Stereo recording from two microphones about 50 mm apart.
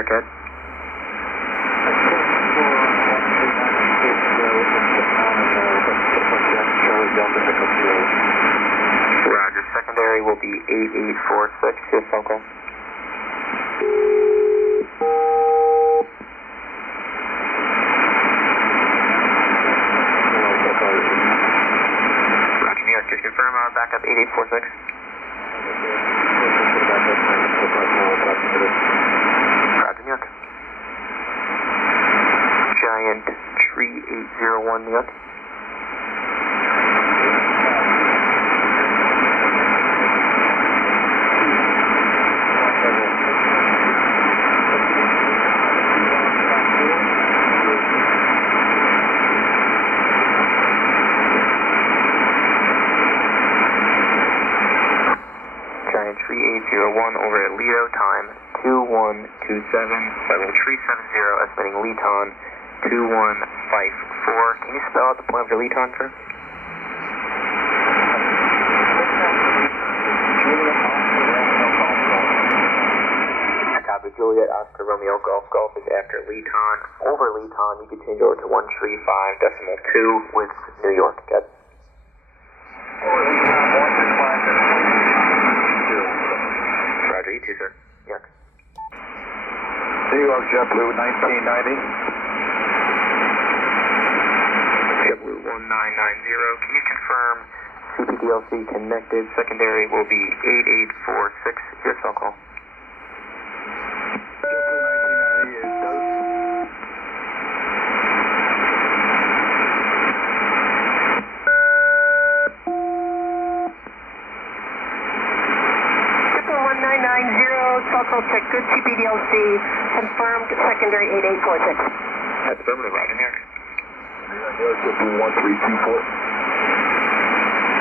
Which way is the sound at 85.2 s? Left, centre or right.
Left.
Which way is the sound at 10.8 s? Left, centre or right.
Left.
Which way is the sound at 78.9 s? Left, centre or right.
Left.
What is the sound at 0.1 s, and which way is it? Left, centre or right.
Speech, left.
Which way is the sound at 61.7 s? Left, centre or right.
Left.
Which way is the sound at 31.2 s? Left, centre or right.
Left.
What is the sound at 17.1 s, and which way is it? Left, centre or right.
Radio, left.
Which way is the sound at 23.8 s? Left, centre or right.
Centre.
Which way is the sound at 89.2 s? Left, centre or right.
Left.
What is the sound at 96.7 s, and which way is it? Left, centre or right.
Speech, left.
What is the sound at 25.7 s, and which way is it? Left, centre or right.
Radio, left.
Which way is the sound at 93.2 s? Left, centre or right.
Left.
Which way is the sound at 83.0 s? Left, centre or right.
Left.